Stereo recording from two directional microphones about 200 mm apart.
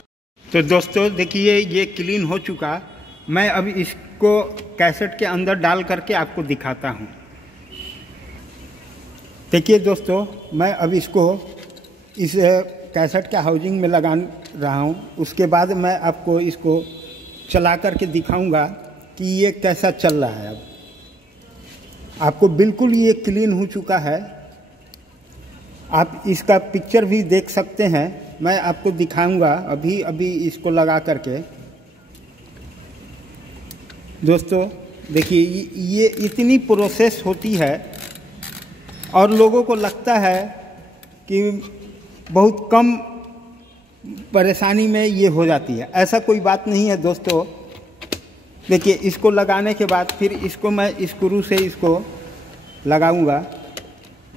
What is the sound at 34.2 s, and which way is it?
A man's voice, 30° right (ahead or behind).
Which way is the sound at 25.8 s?
15° right (ahead or behind).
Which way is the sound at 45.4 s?
5° right (ahead or behind).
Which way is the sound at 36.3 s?
5° right (ahead or behind).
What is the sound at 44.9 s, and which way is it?
A man's voice, 25° right (ahead or behind).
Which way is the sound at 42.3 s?
5° left (ahead or behind).